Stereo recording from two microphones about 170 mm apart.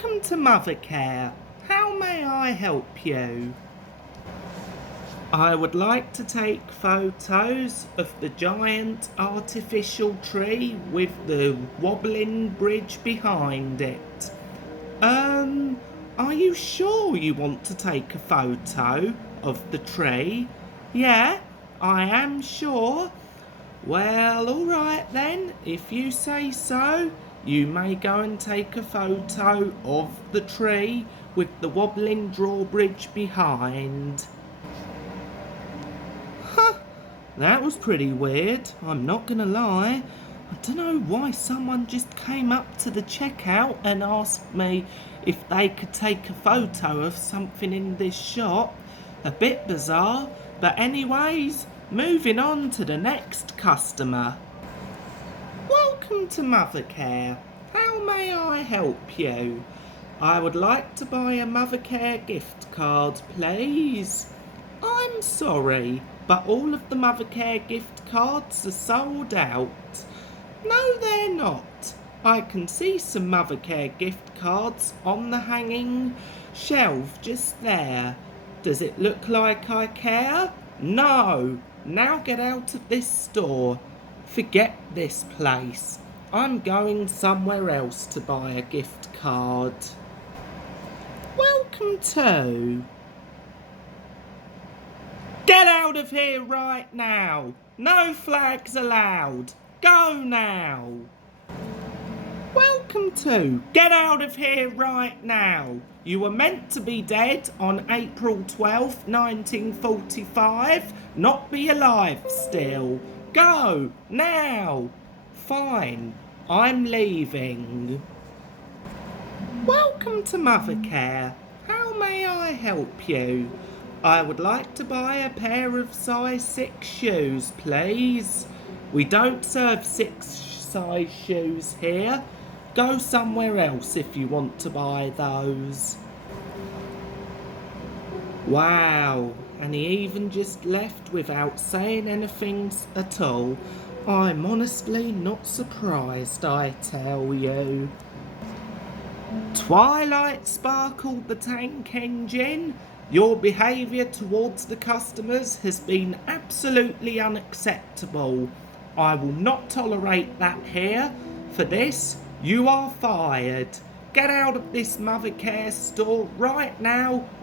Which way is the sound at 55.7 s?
35° left (ahead or behind).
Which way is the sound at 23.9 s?
40° left (ahead or behind).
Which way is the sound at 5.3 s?
35° left (ahead or behind).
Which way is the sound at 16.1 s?
45° left (ahead or behind).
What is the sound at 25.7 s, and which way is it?
Speech, 40° left (ahead or behind).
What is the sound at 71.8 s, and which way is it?
A woman's voice, 35° left (ahead or behind).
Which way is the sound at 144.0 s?
35° left (ahead or behind).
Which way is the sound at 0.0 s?
40° left (ahead or behind).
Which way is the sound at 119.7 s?
35° left (ahead or behind).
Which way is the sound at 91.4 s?
35° left (ahead or behind).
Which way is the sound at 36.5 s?
30° left (ahead or behind).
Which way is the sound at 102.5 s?
30° left (ahead or behind).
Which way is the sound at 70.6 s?
40° left (ahead or behind).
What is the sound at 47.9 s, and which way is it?
Speech, 40° left (ahead or behind).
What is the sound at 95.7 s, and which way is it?
A woman's voice, 35° left (ahead or behind).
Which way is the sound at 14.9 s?
45° left (ahead or behind).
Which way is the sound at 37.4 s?
35° left (ahead or behind).